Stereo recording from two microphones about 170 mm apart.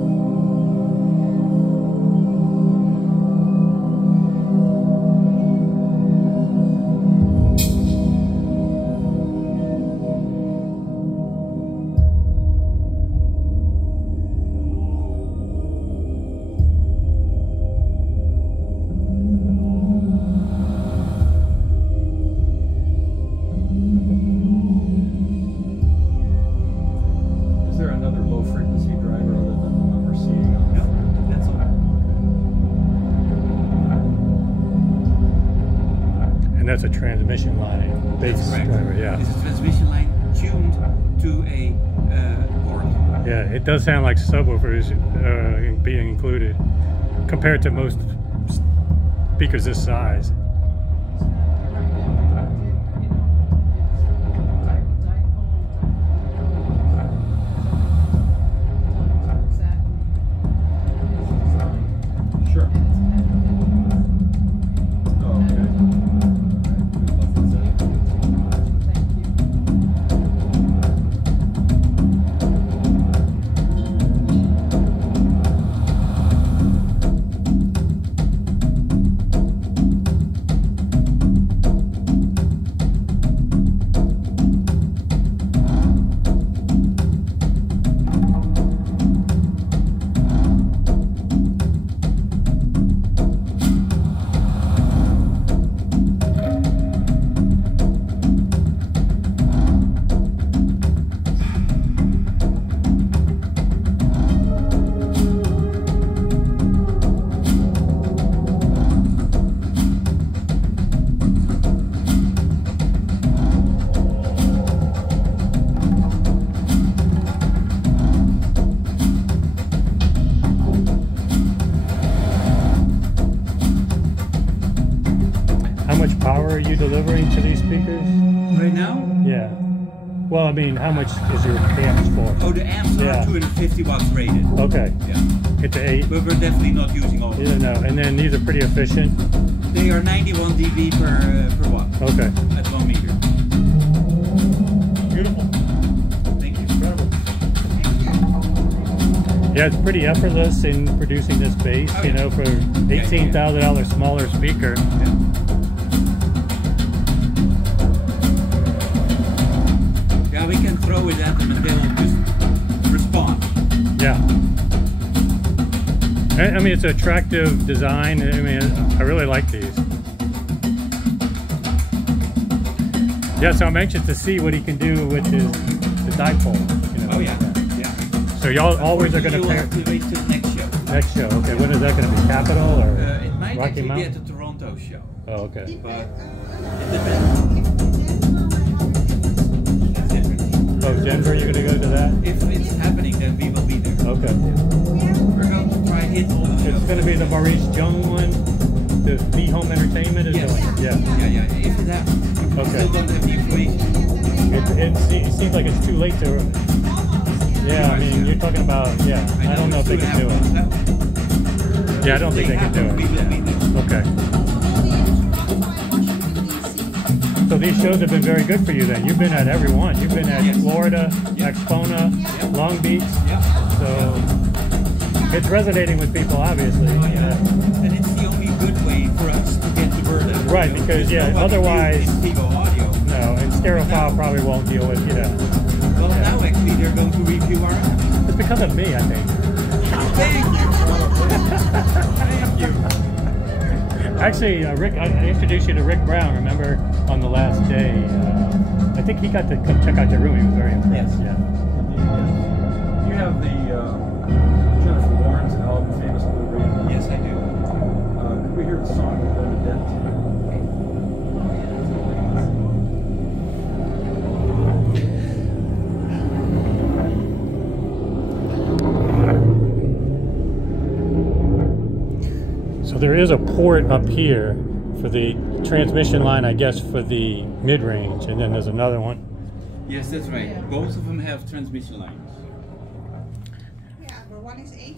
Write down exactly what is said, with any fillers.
That's a transmission line based driver, yeah. It's a transmission line tuned to a uh, board. Yeah, it does sound like subwoofers uh, being included compared to most speakers this size. Power are you delivering to these speakers? Right now? Yeah. Well, I mean, how much is your amps for? Oh, the amps yeah. are two hundred fifty watts rated. Okay. Yeah. Hit the eight. But we're definitely not using all of them. Yeah, no. And then these are pretty efficient? They are ninety-one D B per, uh, per watt. Okay. At one meter. Beautiful. Thank you. Incredible. Yeah, it's pretty effortless in producing this bass, oh, you yeah. know, for eighteen thousand dollars yeah, yeah. smaller speaker. Yeah. We can throw it at them and they'll just respond. Yeah. I mean, it's an attractive design. I mean, I really like these. Yeah, so I'm anxious to see what he can do with his the dipole. You know? Oh yeah, yeah. So y'all always are going to pair. Have to wait till next show. Next show, okay. When is that going to be? Capitol or uh, it might Rocky actually Mount? Be at the Toronto show. Oh, okay. But it depends. Oh, Denver, you're going to go to that? If it's happening, then we will be there. Okay. We're going to try hit all the shows. It's going to be the Maurice Jung one? The V Home Entertainment is yes. doing? Yeah. Yeah, yeah. If it happens. Okay. Still don't have the information. It, it, it seems like it's too late to... Yeah, I mean, you're talking about... Yeah, I, know, I don't know if they can do it. No. Yeah, I don't think they can do it. We will be there. Okay. So these shows have been very good for you then. You've been at every one. You've been at yes. Florida, yep. Expona, yep. Long Beach. Yep. So it's resonating with people, obviously. Oh, yeah. Yeah. And it's the only good way for us to get the word out. Right, know, because yeah, otherwise, audio. No, and Stereophile probably won't deal with, you know. Well, yeah. now actually they're going to review our apps. It's because of me, I think. Thank you. Thank you. Actually, uh, Rick, I introduced you to Rick Brown, remember, on the last day. Uh, I think he got to come check out your room. He was very impressed. Yes. Yeah. You have the uh, Jennifer Warren's album, Famous Blue Rain. Yes, I do. Uh, could we hear the song So there is a port up here for the transmission line, I guess, for the mid-range, and then there's another one. Yes, that's right. Both of them have transmission lines. Yeah, but one is eight.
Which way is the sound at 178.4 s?
5° left (ahead or behind).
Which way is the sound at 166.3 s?
5° right (ahead or behind).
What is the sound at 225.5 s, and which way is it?
Speech, 10° right (ahead or behind).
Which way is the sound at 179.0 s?
20° right (ahead or behind).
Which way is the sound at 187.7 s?
20° right (ahead or behind).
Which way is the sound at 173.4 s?
Centre (ahead or behind).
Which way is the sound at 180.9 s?
20° right (ahead or behind).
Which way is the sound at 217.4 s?
10° right (ahead or behind).